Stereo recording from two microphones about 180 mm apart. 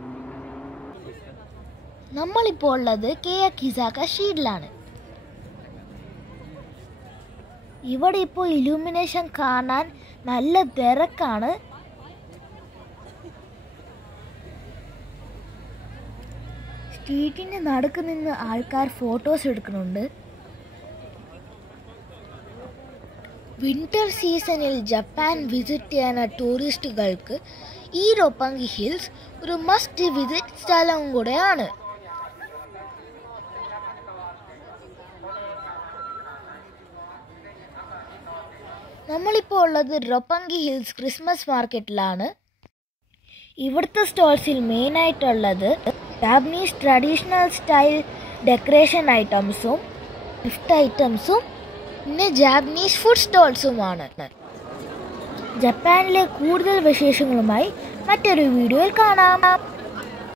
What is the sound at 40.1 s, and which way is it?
Speech, 35° left (ahead or behind).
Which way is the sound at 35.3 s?
75° left (ahead or behind).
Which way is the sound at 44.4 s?
90° left.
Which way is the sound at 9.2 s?
15° left (ahead or behind).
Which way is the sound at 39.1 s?
20° left (ahead or behind).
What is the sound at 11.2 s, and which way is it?
Speech, 5° left (ahead or behind).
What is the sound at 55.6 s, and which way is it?
Speech, 15° left (ahead or behind).